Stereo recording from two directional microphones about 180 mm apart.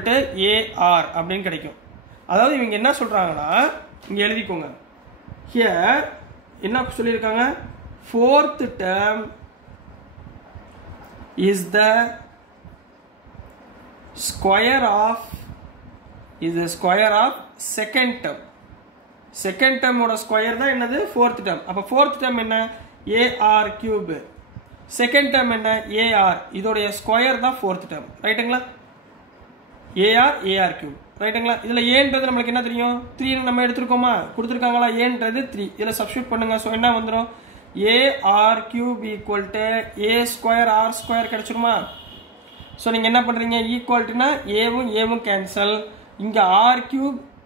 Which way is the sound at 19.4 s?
50° right (ahead or behind).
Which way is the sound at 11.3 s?
45° right (ahead or behind).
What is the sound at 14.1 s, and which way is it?
Speech, 45° right (ahead or behind).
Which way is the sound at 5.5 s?
45° right (ahead or behind).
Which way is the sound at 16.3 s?
45° right (ahead or behind).